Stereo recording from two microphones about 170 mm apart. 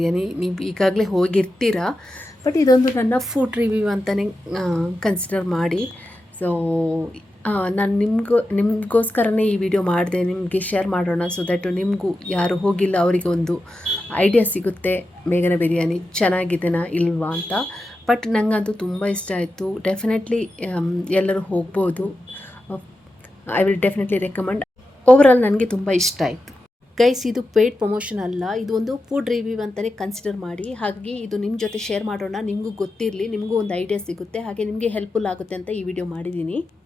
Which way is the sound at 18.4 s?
5° left (ahead or behind).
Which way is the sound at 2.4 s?
20° left (ahead or behind).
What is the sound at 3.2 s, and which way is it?
A woman's voice, 5° right (ahead or behind).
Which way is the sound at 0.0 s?
Centre (ahead or behind).